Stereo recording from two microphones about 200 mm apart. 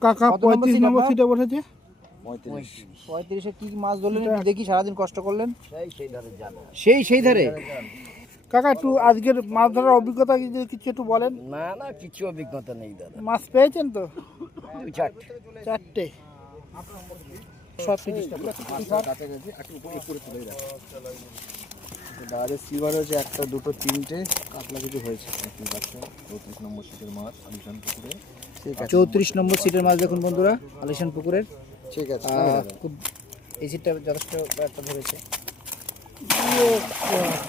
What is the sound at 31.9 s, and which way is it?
Speech, 30° left (ahead or behind).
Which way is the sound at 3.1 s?
25° right (ahead or behind).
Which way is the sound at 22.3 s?
35° left (ahead or behind).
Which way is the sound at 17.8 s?
15° left (ahead or behind).